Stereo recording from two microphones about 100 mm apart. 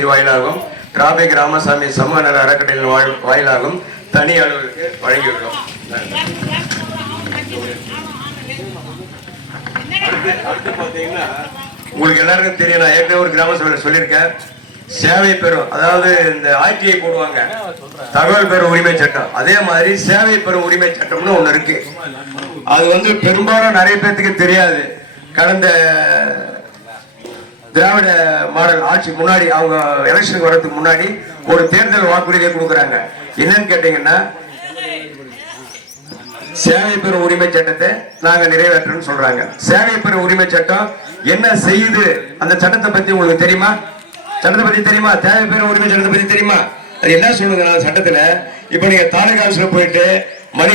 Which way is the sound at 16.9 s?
65° right (ahead or behind).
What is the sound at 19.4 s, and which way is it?
A man's voice, 30° right (ahead or behind).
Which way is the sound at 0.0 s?
45° right (ahead or behind).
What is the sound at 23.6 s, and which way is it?
A man's voice, 25° right (ahead or behind).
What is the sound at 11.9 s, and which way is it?
A man's voice, 50° right (ahead or behind).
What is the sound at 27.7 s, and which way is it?
A man's voice, 50° right (ahead or behind).